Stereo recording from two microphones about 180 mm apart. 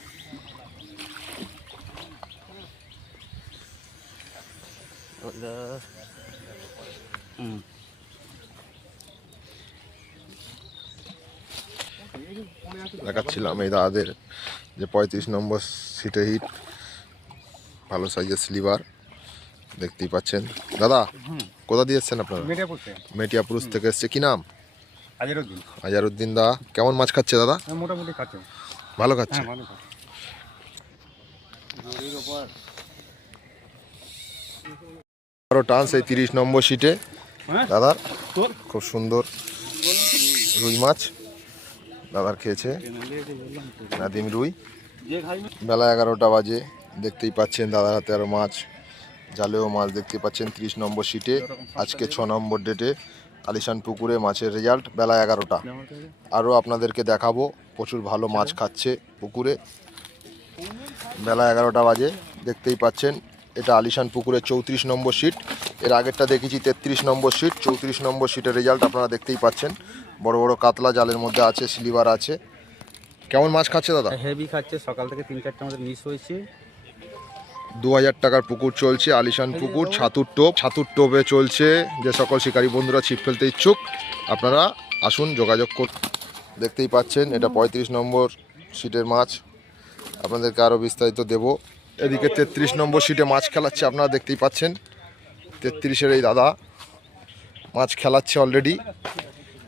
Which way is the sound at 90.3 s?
Centre (ahead or behind).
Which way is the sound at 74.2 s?
20° right (ahead or behind).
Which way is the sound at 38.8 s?
15° right (ahead or behind).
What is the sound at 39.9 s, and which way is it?
Electric shaver, 50° right (ahead or behind).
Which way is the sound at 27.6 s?
25° right (ahead or behind).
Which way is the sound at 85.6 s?
20° right (ahead or behind).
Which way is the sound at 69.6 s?
Centre (ahead or behind).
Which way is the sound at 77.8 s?
Centre (ahead or behind).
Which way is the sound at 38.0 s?
25° right (ahead or behind).